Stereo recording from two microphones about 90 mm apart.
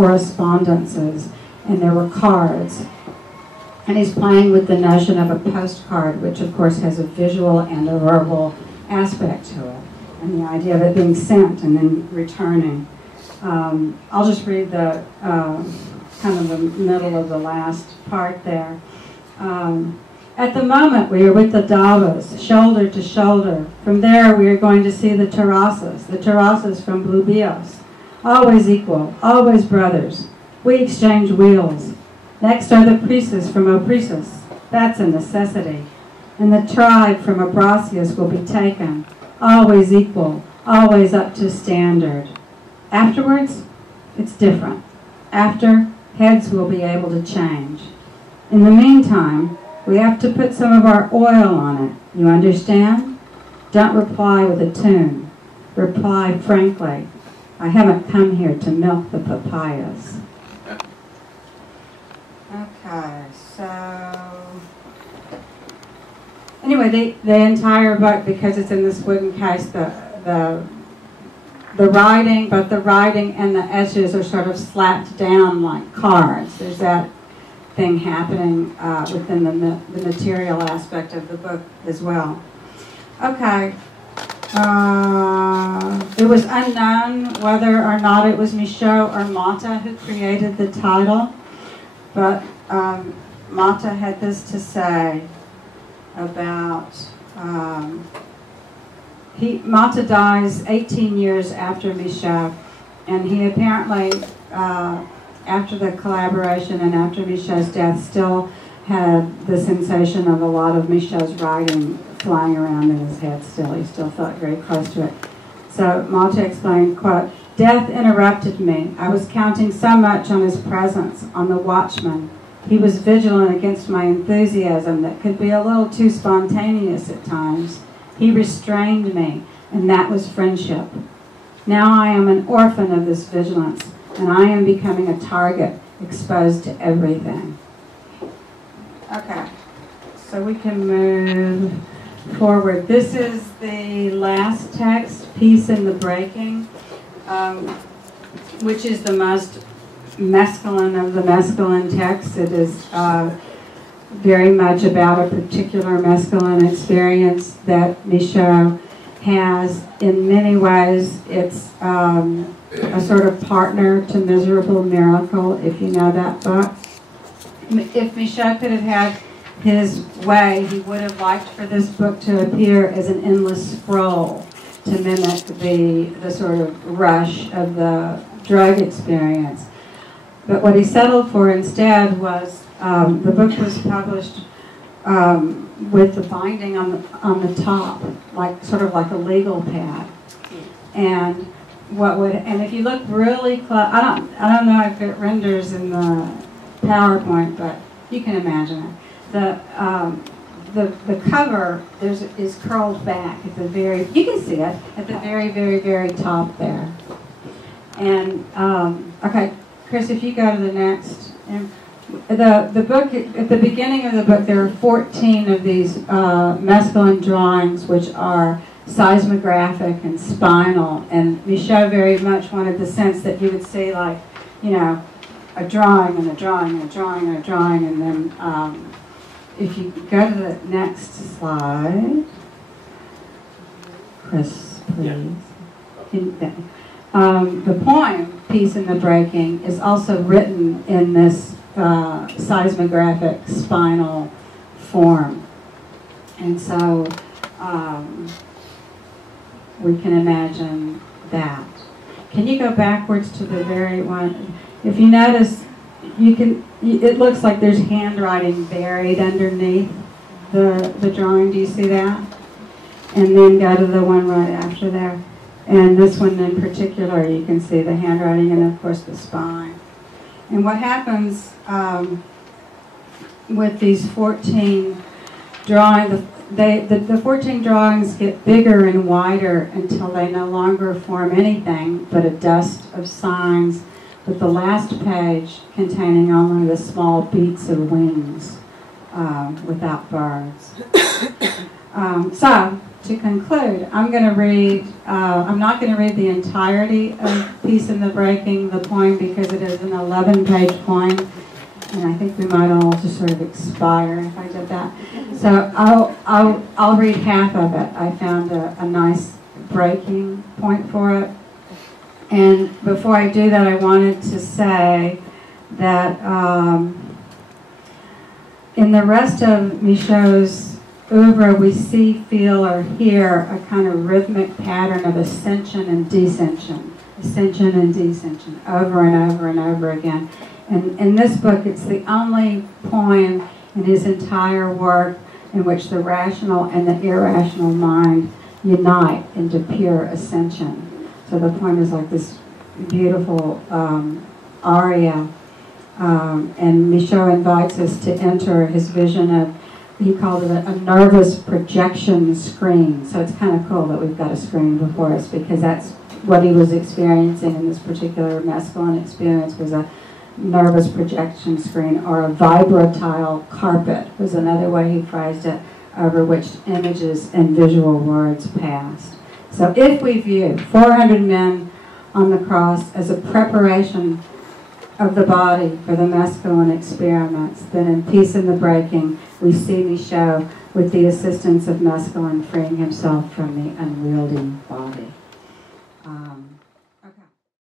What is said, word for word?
correspondences, and there were cards. And he's playing with the notion of a postcard, which of course has a visual and a verbal aspect to it, and the idea of it being sent and then returning. Um, I'll just read the uh, kind of the middle of the last part there. Um, At the moment we are with the Davas, shoulder to shoulder. From there we are going to see the Terraces, the Terraces from Bluebios. Always equal, always brothers. We exchange wheels. Next are the Prises from Oprisus. That's a necessity. And the tribe from Abrasius will be taken. Always equal, always up to standard. Afterwards, it's different. After, heads will be able to change. In the meantime, we have to put some of our oil on it. You understand? Don't reply with a tune. Reply frankly. I haven't come here to milk the papayas. Okay, so... Anyway, the, the entire book, because it's in this wooden case, the, the, the writing, both the writing and the etches are sort of slapped down like cards. There's that thing happening uh, within the, the material aspect of the book as well. Okay. Uh, it was unknown whether or not it was Michaud or Mata who created the title, but um, Mata had this to say about, um, he, Mata dies eighteen years after Michaud, and he apparently, uh, after the collaboration and after Michaud's death, still had the sensation of a lot of Michaud's writing flying around in his head still. He still felt very close to it. So Mata explained, quote, "Death interrupted me. I was counting so much on his presence, on the watchman. He was vigilant against my enthusiasm that could be a little too spontaneous at times. He restrained me, and that was friendship. Now I am an orphan of this vigilance, and I am becoming a target exposed to everything." Okay, so we can move forward. This is the last text, Peace in the Breaking, um, which is the most mescaline of the mescaline texts. It is uh, very much about a particular mescaline experience that Michaud has. In many ways, it's um, a sort of partner to Miserable Miracle, if you know that book. If Michaud could have had his way, he would have liked for this book to appear as an endless scroll to mimic the, the sort of rush of the drug experience. But what he settled for instead was, um, the book was published um, with the binding on the, on the top, like sort of like a legal pad. And what would, and if you look really close, I don't, I don't know if it renders in the PowerPoint, but you can imagine it. The, um, the, the cover there's, is curled back at the very, you can see it, at the very, very, very top there. And, um, okay, Chris, if you go to the next. And the, the book, at the beginning of the book, there are fourteen of these uh, mescaline drawings, which are seismographic and spinal. And Michaud very much wanted the sense that you would see, like, you know, a drawing and a drawing and a drawing and a drawing. And then um, if you go to the next slide, Chris, please. Yeah. Um, the poem, Peace in the Breaking, is also written in this uh, seismographic spinal form. And so um, we can imagine that. Can you go backwards to the very one? If you notice, you can. It looks like there's handwriting buried underneath the, the drawing. Do you see that? And then go to the one right after there. And this one in particular, you can see the handwriting and, of course, the spine. And what happens um, with these fourteen drawings, they, the, the fourteen drawings get bigger and wider until they no longer form anything but a dust of signs, with the last page containing only the small beats of wings um, without birds. um, so, to conclude, I'm going to read, uh, I'm not going to read the entirety of Peace in the Breaking, the poem, because it is an eleven page poem, and I think we might all just sort of expire if I did that. So I'll, I'll, I'll read half of it. I found a, a nice breaking point for it. And before I do that, I wanted to say that um, in the rest of Michaud's oeuvre, we see, feel, or hear a kind of rhythmic pattern of ascension and descension, ascension and descension, over and over and over again. And in this book, it's the only poem in his entire work in which the rational and the irrational mind unite into pure ascension. So the poem is like this beautiful um, aria, um, and Michaud invites us to enter his vision of, he called it a, a nervous projection screen. So it's kind of cool that we've got a screen before us, because that's what he was experiencing in this particular mescaline experience, was a nervous projection screen, or a vibratile carpet was another way he phrased it, over which images and visual words passed. So if we view four hundred men on the cross as a preparation of the body for the mescaline experiments, then in Peace in the Breaking, we see Michaud, with the assistance of mescaline, freeing himself from the unwieldy body. Um,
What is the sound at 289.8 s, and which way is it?
Speech, 10° right (ahead or behind).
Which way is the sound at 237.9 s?
5° left (ahead or behind).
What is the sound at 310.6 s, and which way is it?
A woman's voice, 5° right (ahead or behind).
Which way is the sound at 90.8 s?
10° right (ahead or behind).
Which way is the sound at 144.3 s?
5° right (ahead or behind).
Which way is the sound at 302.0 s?
10° right (ahead or behind).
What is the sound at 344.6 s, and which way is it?
Speech, centre (ahead or behind).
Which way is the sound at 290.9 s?
55° right (ahead or behind).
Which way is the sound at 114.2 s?
10° right (ahead or behind).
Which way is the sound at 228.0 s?
Centre (ahead or behind).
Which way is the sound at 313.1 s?
10° right (ahead or behind).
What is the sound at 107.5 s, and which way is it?
A woman's voice, 20° right (ahead or behind).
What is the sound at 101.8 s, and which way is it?
A woman's voice, 15° right (ahead or behind).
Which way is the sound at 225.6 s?
Centre (ahead or behind).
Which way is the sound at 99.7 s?
15° right (ahead or behind).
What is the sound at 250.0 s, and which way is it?
Speech, centre (ahead or behind).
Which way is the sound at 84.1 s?
5° left (ahead or behind).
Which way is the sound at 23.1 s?
5° right (ahead or behind).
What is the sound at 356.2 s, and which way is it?
A woman's voice, 5° right (ahead or behind).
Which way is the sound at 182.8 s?
10° right (ahead or behind).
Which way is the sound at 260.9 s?
Centre (ahead or behind).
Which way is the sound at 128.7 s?
20° right (ahead or behind).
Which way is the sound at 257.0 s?
5° right (ahead or behind).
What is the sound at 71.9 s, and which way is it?
A woman's voice, 5° right (ahead or behind).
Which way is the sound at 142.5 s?
Centre (ahead or behind).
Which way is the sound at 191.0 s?
5° right (ahead or behind).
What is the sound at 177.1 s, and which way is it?
Speech, 5° right (ahead or behind).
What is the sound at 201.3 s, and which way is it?
Speech, 5° right (ahead or behind).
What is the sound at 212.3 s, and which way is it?
Speech, centre (ahead or behind).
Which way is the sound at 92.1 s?
5° right (ahead or behind).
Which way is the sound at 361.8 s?
10° right (ahead or behind).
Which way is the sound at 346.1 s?
5° right (ahead or behind).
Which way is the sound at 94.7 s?
15° right (ahead or behind).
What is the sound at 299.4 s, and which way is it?
A woman's voice, 5° right (ahead or behind).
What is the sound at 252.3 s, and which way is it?
Speech, centre (ahead or behind).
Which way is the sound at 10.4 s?
Centre (ahead or behind).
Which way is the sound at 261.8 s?
10° left (ahead or behind).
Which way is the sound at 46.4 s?
Centre (ahead or behind).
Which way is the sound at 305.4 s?
5° right (ahead or behind).